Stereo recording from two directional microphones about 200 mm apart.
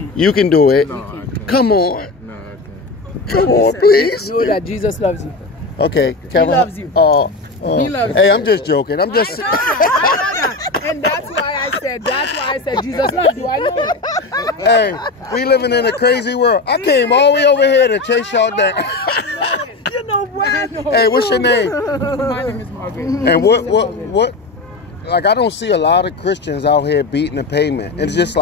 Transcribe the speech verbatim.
You can do it. No, I can't. Come on. No, I can't. Come on, please. Know that Jesus loves you. Okay, Kevin. He loves you. Oh, oh. He loves hey, you. I'm just joking. I'm just. I know that. And that's why I said. That's why I said Jesus loves you. I know it. Hey, we living in a crazy world. I came all the way over here to chase y'all down. You know what? Hey, what's your name? My name is Margaret. And what, what, what? Like, I don't see a lot of Christians out here beating the pavement. It's just like.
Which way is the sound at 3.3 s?
50° left (ahead or behind).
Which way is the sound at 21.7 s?
15° left (ahead or behind).